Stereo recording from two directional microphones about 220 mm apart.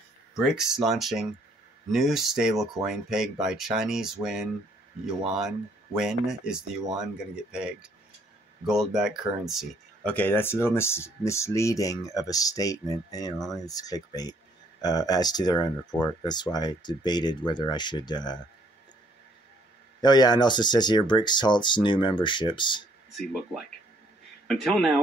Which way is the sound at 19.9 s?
20° left (ahead or behind).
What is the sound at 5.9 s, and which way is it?
Speech, 5° right (ahead or behind).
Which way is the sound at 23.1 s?
Centre (ahead or behind).